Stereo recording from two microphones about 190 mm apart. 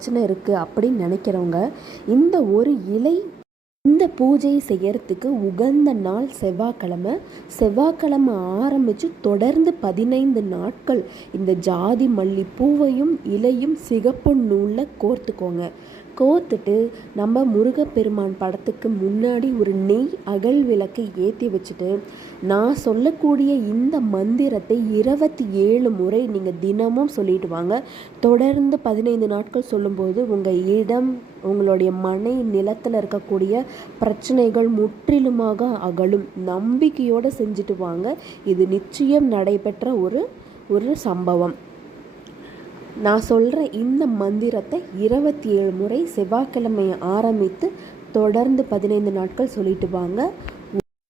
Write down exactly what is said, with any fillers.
பிரச்சனை இருக்குது அப்படின்னு நினைக்கிறவங்க இந்த ஒரு இலை இந்த பூஜை செய்யறதுக்கு உகந்த நாள் செவ்வாய்க்கிழமை. செவ்வாய்க்கிழமை ஆரம்பித்து தொடர்ந்து பதினைந்து நாட்கள் இந்த ஜாதி மல்லி பூவையும் இலையும் சிகப்பு நூலில் கோர்த்துக்கோங்க. கோர்த்துட்டு நம்ம முருகப்பெருமான் படத்துக்கு முன்னாடி ஒரு நெய் அகல் விளக்கை ஏற்றி வச்சுட்டு நான் சொல்லக்கூடிய இந்த மந்திரத்தை இருபத்தி ஏழு முறை நீங்கள் தினமும் சொல்லிட்டு வாங்க. தொடர்ந்து பதினைந்து நாட்கள் சொல்லும்போது உங்கள் இடம் உங்களுடைய மனை நிலத்தில் இருக்கக்கூடிய பிரச்சனைகள் முற்றிலுமாக அகலும். நம்பிக்கையோடு செஞ்சுட்டு வாங்க. இது நிச்சயம் நடைபெற்ற ஒரு ஒரு சம்பவம். நான் சொல்கிற இந்த மந்திரத்தை இருபத்தி ஏழு முறை செவ்வாய்க்கிழமையை ஆரம்பித்து தொடர்ந்து பதினைந்து நாட்கள் சொல்லிட்டு வாங்க.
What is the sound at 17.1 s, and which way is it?
A woman's voice, 15° right (ahead or behind).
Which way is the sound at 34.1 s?
20° right (ahead or behind).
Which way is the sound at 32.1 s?
15° right (ahead or behind).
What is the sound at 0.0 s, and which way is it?
A woman's voice, 20° right (ahead or behind).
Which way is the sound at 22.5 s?
20° right (ahead or behind).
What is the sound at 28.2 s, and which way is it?
A woman's voice, 35° right (ahead or behind).